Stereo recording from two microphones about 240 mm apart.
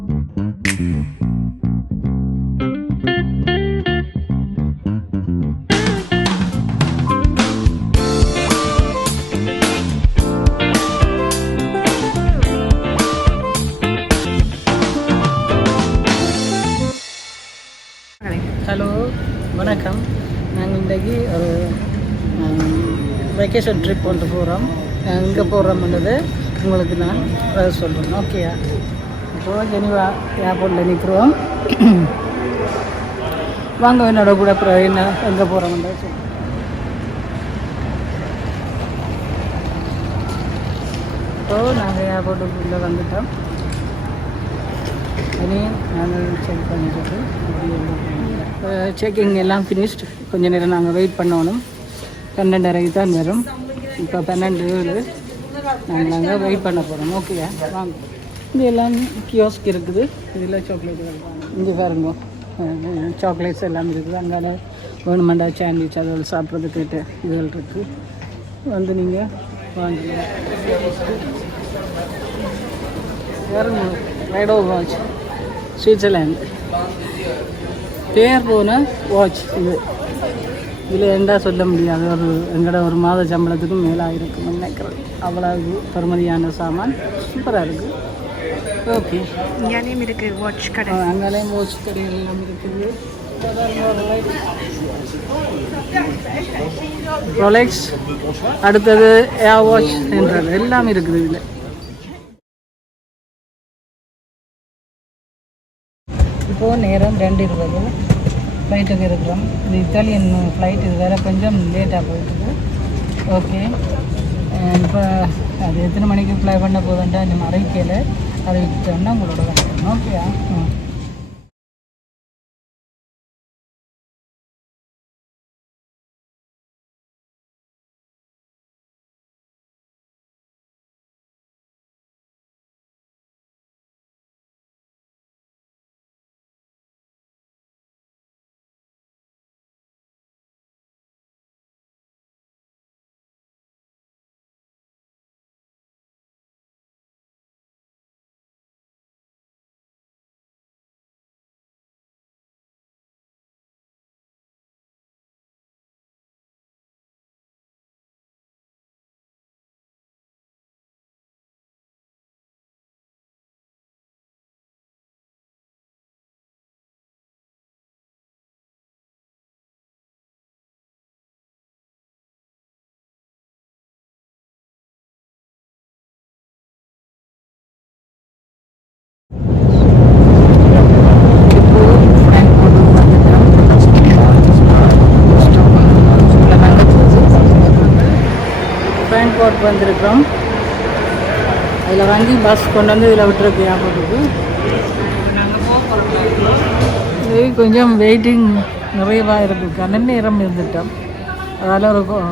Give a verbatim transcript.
Hello வணக்கம். நாங்கள் இன்றைக்கி ஒரு வெக்கேஷன் ட்ரிப் கொண்டு போகிறோம். எங்கே போகிறோம்ன்றது உங்களுக்கு நான் சொல்கிறேன். ஓகேயா? இப்போது ஜெனிவா ஏர்போர்ட்டில் நிற்கிறோம். வாங்க என்னோட கூட அப்புறம் என்ன எங்கே போகிறோம்ன்றத சொல்லுங்கள். இப்போது நாங்கள் ஏர்போர்ட்டுக்குள்ளே வந்துட்டோம். இனி நாங்கள் செக் பண்ணிட்டு செக்கிங் எல்லாம் ஃபினிஷ்டு. கொஞ்சம் நேரம் நாங்கள் வெயிட் பண்ணணும். பன்னெண்டரைக்கு தான் வரும். இப்போ பன்னெண்டு நாங்கள் அங்கே வெயிட் பண்ண போகிறோம். ஓகேயா? வாங்க. இது எல்லாம் கியோஸ்க் இருக்குது. இதில் சாக்லேட் இங்கே பாருங்க, சாக்லேட்ஸ் எல்லாம் இருக்குது. அங்கே வேணுமெண்டா சாண்ட்விச் அதில் சாப்பிட்றதுக்கு இதுகள் இருக்குது. வந்து நீங்கள் வாங்கலாம். வேறு ரைடோ வாட்ச் சுவிட்சர்லாந்து பேர் போன வாட்ச். இது இதில் என்ன சொல்ல முடியாது. ஒரு எங்களோட ஒரு மாத சம்பளத்துக்கும் மேலாக இருக்குன்னு நினைக்கிறேன். அவ்வளவு பெருமதியான சாமான். சூப்பராக இருக்குது. ஓகே, இங்கேயும் இருக்குது வாட்ச் கடை. அங்கேயும் வாட்ச் கடை எல்லாம் இருக்குது. ரொலெக்ஸ், அடுத்தது ஏர் வாட்ச் என்றது எல்லாம் இருக்குது இதில். இப்போது நேரம் ரெண்டு இருபது ஃப்ளைட்டுக்கு இருக்கிறோம். இது இத்தாலியன் ஃப்ளைட். இது வேறு கொஞ்சம் லேட்டாக போயிட்டுது. ஓகே, இப்போ அது எத்தனை மணிக்கு ஃப்ளை பண்ண போதுன்ட்டா நம்ம அறிக்கையில் அறிவிச்சோன்னா உங்களோட வரணும். ஓகேயா? ம் ஏர்போர்ட் வந்திருக்கிறோம். அதில் வாங்கி பஸ் கொண்டு வந்து இதில் விட்டுருக்கு ஏர்போர்ட்டுக்கு. இது கொஞ்சம் வெயிட்டிங் நிறையவாக இருக்குது. கண்ண நேரம் இருந்துட்டோம். அதனால் ஒரு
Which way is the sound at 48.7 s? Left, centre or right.
Centre.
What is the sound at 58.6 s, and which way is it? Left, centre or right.
Speech, left.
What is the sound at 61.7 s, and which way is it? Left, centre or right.
Speech, centre.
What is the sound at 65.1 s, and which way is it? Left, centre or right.
Speech, right.